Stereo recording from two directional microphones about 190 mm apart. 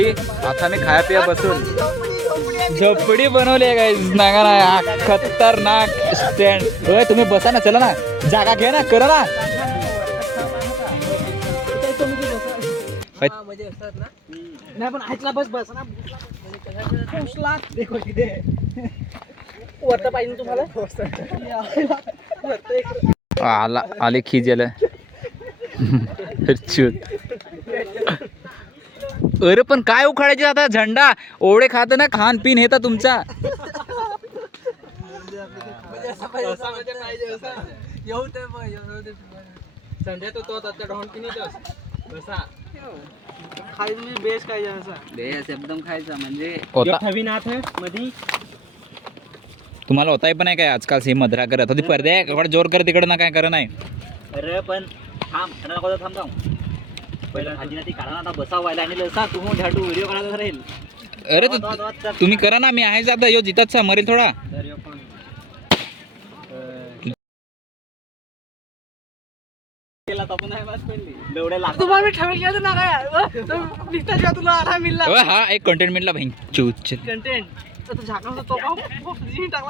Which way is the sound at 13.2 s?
15° right (ahead or behind).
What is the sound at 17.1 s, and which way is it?
Speech, 5° right (ahead or behind).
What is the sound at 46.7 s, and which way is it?
Speech, 15° right (ahead or behind).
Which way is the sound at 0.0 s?
Centre (ahead or behind).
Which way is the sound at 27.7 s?
10° right (ahead or behind).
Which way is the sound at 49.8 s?
50° right (ahead or behind).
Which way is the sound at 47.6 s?
Centre (ahead or behind).